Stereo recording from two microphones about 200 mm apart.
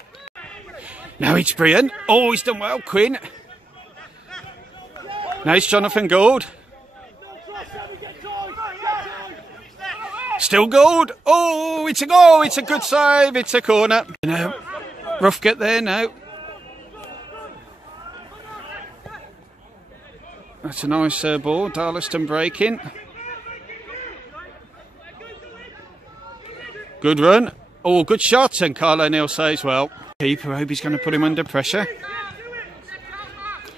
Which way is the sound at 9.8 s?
Centre (ahead or behind).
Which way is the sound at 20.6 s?
5° right (ahead or behind).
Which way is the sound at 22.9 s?
35° left (ahead or behind).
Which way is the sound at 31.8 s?
5° right (ahead or behind).